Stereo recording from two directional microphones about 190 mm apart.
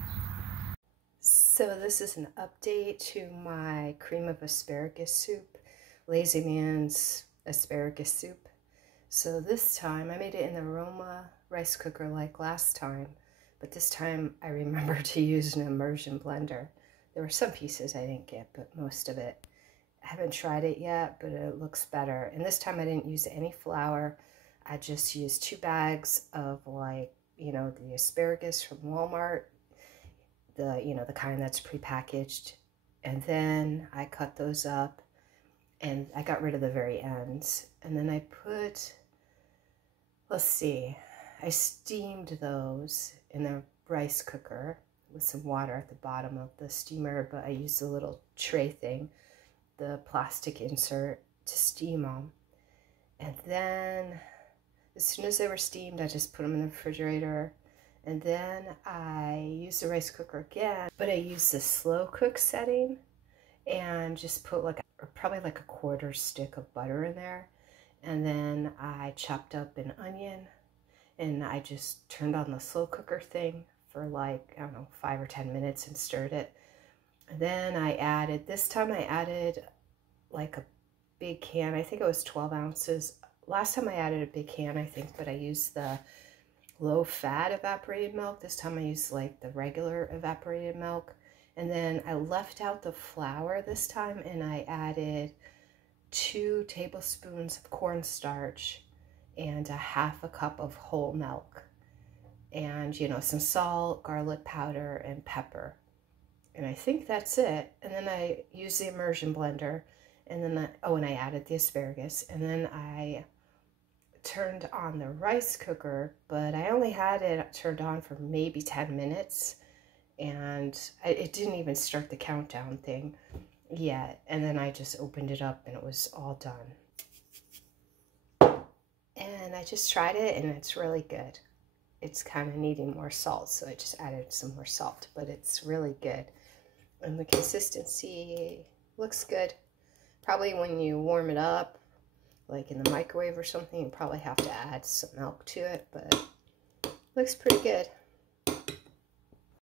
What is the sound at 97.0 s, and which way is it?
Speech, 10° right (ahead or behind).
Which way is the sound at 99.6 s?
10° right (ahead or behind).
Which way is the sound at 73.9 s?
10° right (ahead or behind).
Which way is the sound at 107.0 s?
15° right (ahead or behind).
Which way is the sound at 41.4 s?
15° right (ahead or behind).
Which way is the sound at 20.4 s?
10° right (ahead or behind).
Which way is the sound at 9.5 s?
15° right (ahead or behind).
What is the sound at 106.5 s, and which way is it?
Speech, 10° right (ahead or behind).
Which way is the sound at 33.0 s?
15° right (ahead or behind).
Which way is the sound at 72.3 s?
10° right (ahead or behind).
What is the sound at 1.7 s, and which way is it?
Speech, 15° right (ahead or behind).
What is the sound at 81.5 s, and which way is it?
A woman's voice, 5° right (ahead or behind).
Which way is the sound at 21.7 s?
10° right (ahead or behind).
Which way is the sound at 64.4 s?
Centre (ahead or behind).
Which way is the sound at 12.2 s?
15° right (ahead or behind).